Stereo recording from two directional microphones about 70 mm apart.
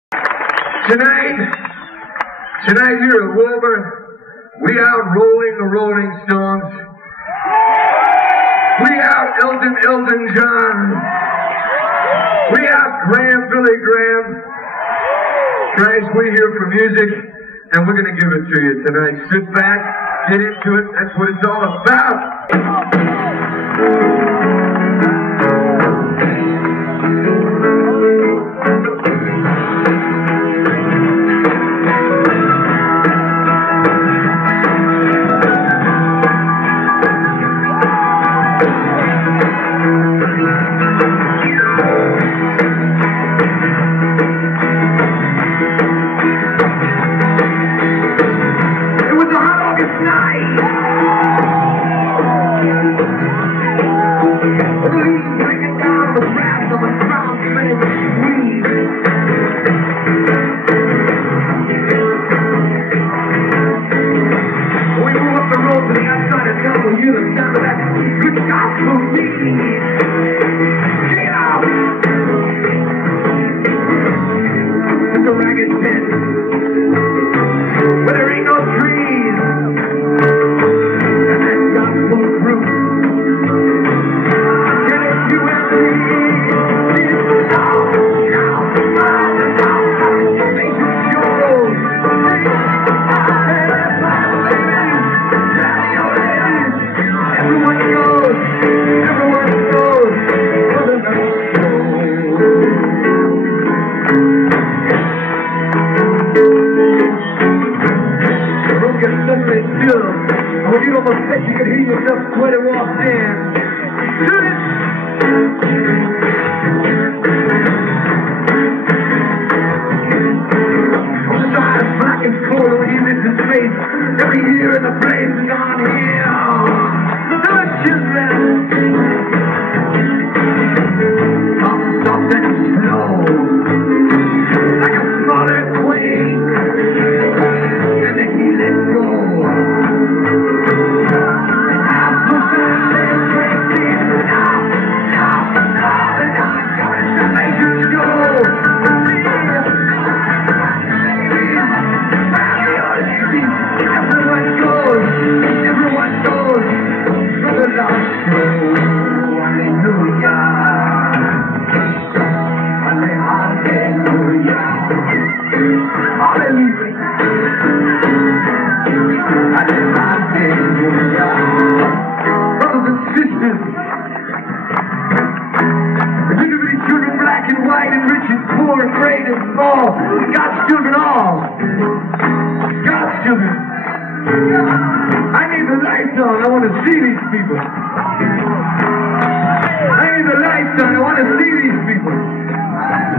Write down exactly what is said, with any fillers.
Tonight, tonight here at Woburn, we out rolling the Rolling Stones. We out Elton Elton John. We out Graham Billy Graham. Guys, we're here for music, and we're going to give it to you tonight. Sit back, get into it. That's what it's all about.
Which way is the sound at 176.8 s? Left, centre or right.
Left.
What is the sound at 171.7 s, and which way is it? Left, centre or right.
Music, left.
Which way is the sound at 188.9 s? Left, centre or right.
Left.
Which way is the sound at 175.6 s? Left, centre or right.
Left.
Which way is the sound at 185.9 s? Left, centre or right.
Left.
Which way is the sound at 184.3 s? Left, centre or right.
Left.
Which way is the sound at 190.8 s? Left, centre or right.
Left.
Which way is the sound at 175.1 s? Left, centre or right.
Left.